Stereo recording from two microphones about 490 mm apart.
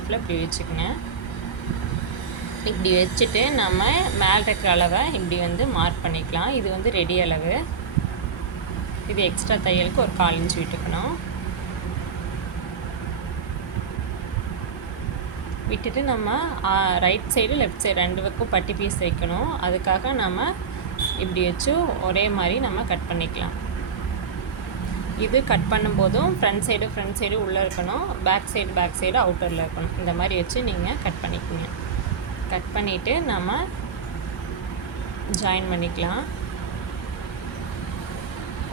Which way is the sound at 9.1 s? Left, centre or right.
Left.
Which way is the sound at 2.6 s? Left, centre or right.
Left.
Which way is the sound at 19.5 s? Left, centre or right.
Left.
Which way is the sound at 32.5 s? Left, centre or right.
Left.